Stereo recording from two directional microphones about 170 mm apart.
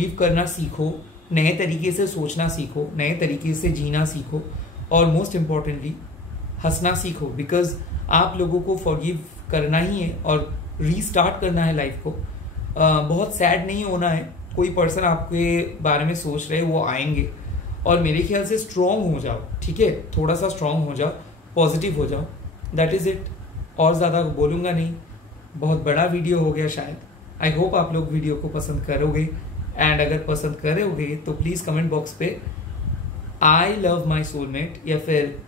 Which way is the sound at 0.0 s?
50° left (ahead or behind).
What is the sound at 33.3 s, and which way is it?
Speech, 45° left (ahead or behind).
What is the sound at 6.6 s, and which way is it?
Speech, 45° left (ahead or behind).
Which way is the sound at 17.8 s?
50° left (ahead or behind).